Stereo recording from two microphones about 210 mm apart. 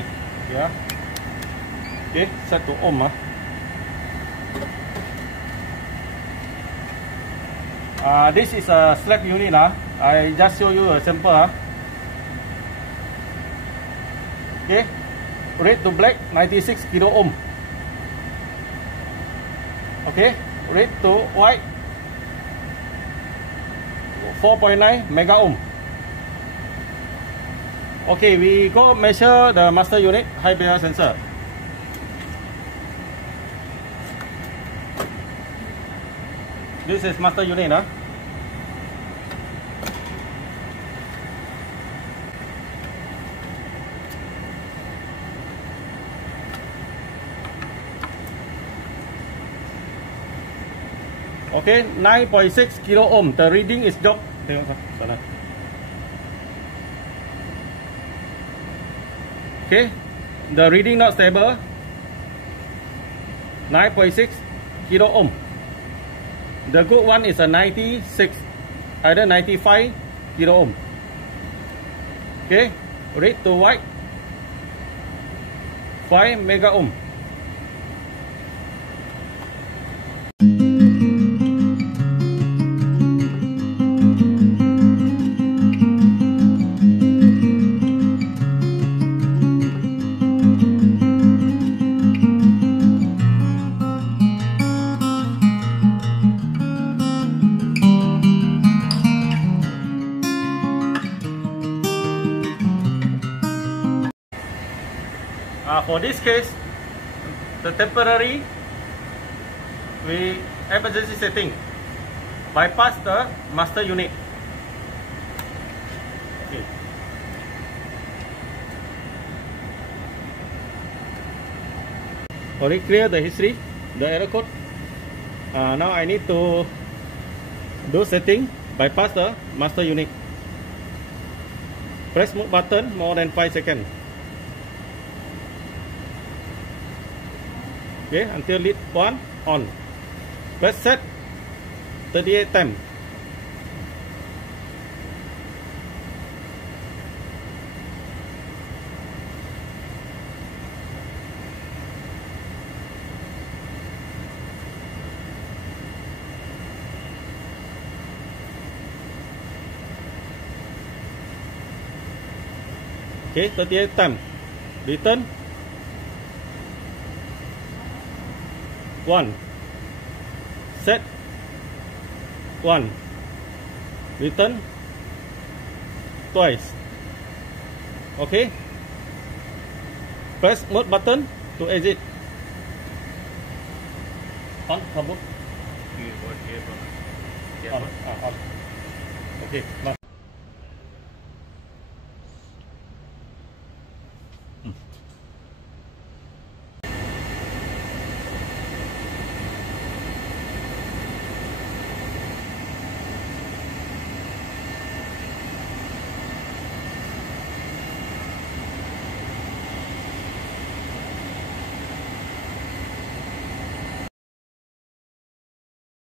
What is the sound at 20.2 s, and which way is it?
Vehicle, 45° right (ahead or behind).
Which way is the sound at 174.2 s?
40° right (ahead or behind).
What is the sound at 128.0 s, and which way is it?
Speech, 40° right (ahead or behind).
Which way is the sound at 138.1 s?
40° right (ahead or behind).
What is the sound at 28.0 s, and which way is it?
Speech, 40° right (ahead or behind).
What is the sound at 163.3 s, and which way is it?
Speech, 40° right (ahead or behind).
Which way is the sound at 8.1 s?
45° right (ahead or behind).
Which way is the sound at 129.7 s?
40° right (ahead or behind).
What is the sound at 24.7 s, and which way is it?
Speech, 45° right (ahead or behind).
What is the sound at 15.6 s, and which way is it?
Speech, 45° right (ahead or behind).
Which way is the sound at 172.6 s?
40° right (ahead or behind).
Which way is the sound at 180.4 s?
35° right (ahead or behind).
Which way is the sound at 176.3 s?
40° right (ahead or behind).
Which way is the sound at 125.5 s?
45° right (ahead or behind).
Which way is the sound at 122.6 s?
45° right (ahead or behind).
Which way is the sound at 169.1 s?
40° right (ahead or behind).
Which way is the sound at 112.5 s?
5° left (ahead or behind).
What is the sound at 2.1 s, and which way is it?
Speech, 35° right (ahead or behind).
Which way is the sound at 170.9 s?
40° right (ahead or behind).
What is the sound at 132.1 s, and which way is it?
Speech, 40° right (ahead or behind).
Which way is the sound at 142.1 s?
40° right (ahead or behind).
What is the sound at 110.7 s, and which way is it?
Speech, 10° left (ahead or behind).